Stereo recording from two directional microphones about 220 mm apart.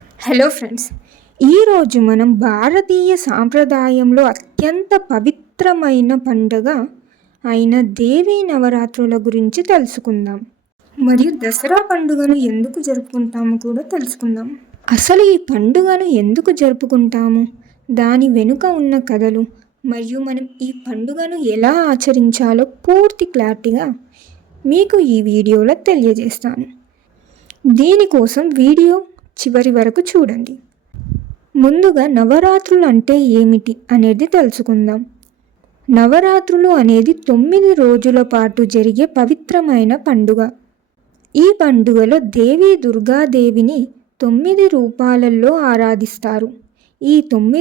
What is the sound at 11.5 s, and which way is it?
Speech, centre (ahead or behind).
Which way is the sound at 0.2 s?
Centre (ahead or behind).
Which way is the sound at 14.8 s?
35° right (ahead or behind).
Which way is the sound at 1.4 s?
40° right (ahead or behind).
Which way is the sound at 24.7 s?
40° right (ahead or behind).